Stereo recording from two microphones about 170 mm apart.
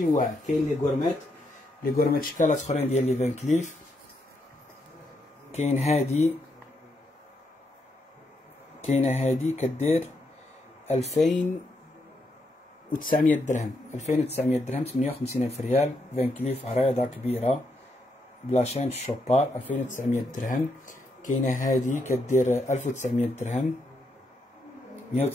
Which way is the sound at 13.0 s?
50° left (ahead or behind).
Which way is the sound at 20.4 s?
50° left (ahead or behind).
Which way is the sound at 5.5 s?
40° left (ahead or behind).